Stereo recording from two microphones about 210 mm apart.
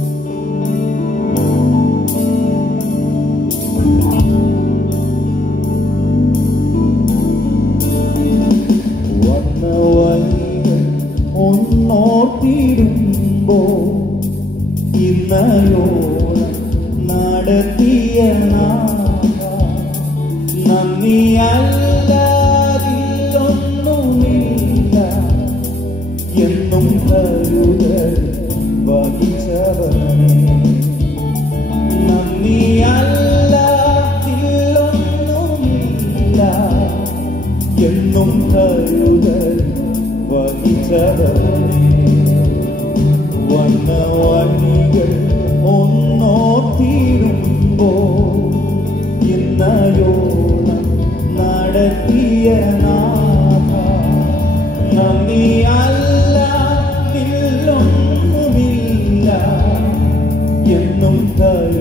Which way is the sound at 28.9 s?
35° left (ahead or behind).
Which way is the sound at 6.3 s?
40° left (ahead or behind).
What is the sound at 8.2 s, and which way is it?
Music, 45° left (ahead or behind).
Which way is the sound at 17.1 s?
40° left (ahead or behind).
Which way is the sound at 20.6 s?
40° left (ahead or behind).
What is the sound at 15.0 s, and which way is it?
Music, 40° left (ahead or behind).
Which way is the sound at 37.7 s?
40° left (ahead or behind).